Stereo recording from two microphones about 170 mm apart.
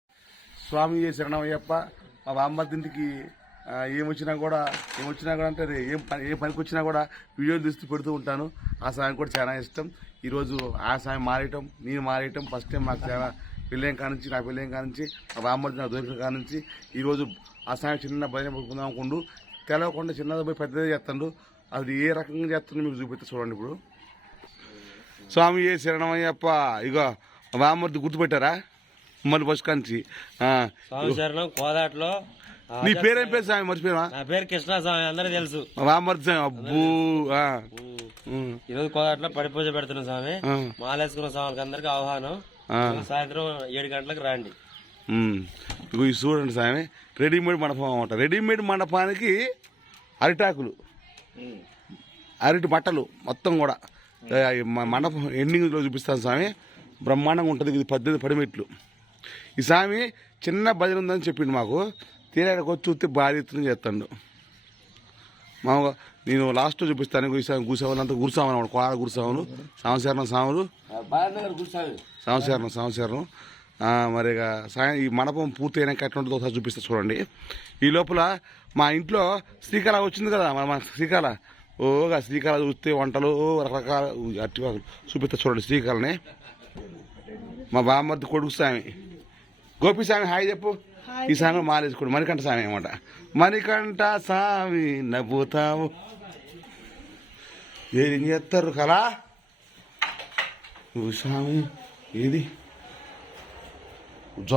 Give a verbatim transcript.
స్వామి శరణమయ్యప్ప. మా బామ్మద్దింటికి ఏమొచ్చినా కూడా ఏమొచ్చినా కూడా అంటే ఏం పని ఏ పనికి వచ్చినా కూడా వీడియోలు తీస్తూ పెడుతూ ఉంటాను. ఆ స్వామి కూడా చాలా ఇష్టం. ఈరోజు ఆ స్వామి మారేయటం, నేను మారేయటం ఫస్ట్ టైం మాకు చాలా పెళ్ళేం కానించి నా పెళ్ళేం కానించి మా బామ్మద్ది నా దొరికిన కానించి ఈరోజు ఆ స్వామి చిన్న భజన పడుకుందాం అనుకుంటూ తెలవకుండా చిన్నది పోయి పెద్దది చేస్తాడు. అది ఏ రకంగా చేస్తుందో మీకు చూపిస్తా చూడండి. ఇప్పుడు స్వామి ఏ శరణమయ్యప్ప. ఇగో మా బామ్మద్ది గుర్తుపెట్టారా? ఉమ్మడి బస్ కాంచి శరణం కోదాట్లో. నీ పేరేం పేరు స్వామి? మర్చిపోయినా? నా పేరు కృష్ణ స్వామి, అందరూ తెలుసు. బామ్మద్ది స్వామి. అబ్బూ ఈరోజు కోదాట్లో పడి పూజ పెడుతున్నాం స్వామి. మాలేసుకున్న స్వామికి అందరికి ఆహ్వానం. సాయంత్రం ఏడు గంటలకు రండి. ఇది చూడండి స్వామి, రెడీమేడ్ మండపం అన్నమాట. రెడీమేడ్ మండపానికి అరిటాకులు, అరటి బట్టలు మొత్తం కూడా మండపం ఎండింగ్లో చూపిస్తాను స్వామి. బ్రహ్మాండంగా ఉంటుంది. ఇది పద్దెనిమిది పడిమెట్లు. ఈ స్వామి చిన్న భజన ఉందని చెప్పిండు మాకు. తీరాడికి వచ్చి చూస్తే భారీ ఎత్తున చేస్తాడు. మామూలుగా నేను లాస్ట్లో చూపిస్తాను. గురుసాములు అంతా గురుసాము అనమాట. కోడ గురుసాములు, సంవత్సరం సాములు, సంవత్సరం సంవత్సరం మరి ఇక సాయం ఈ మండపం పూర్తి అయినాక ఎట్లా ఉంటుందో ఒకసారి చూపిస్తా చూడండి. ఈ లోపల మా ఇంట్లో శ్రీకాళ వచ్చింది కదా, మన శ్రీకాళ. ఓగా శ్రీకాళ చూస్తే వంటలు రకరకాల అట్టివాకులు చూపిస్తా చూడండి. శ్రీకాళని మా బామ్మర్ది కొడుకు స్వామి గోపి స్వామి హాయ్ చెప్పు. ఈ స్వామి మాలేసుకోండి. మణికంఠ స్వామి అనమాట. మణికంఠ స్వామి నవ్వుతాము. ఏం చేస్తారు కలా స్వామి? ఏది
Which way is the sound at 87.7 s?
Centre (ahead or behind).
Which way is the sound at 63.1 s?
5° left (ahead or behind).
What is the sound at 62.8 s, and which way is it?
Speech, 25° left (ahead or behind).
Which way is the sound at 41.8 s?
Centre (ahead or behind).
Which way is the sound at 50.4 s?
20° left (ahead or behind).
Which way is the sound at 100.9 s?
10° left (ahead or behind).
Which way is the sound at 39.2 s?
5° right (ahead or behind).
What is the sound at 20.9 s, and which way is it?
Speech, centre (ahead or behind).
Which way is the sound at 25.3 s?
Centre (ahead or behind).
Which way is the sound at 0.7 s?
10° left (ahead or behind).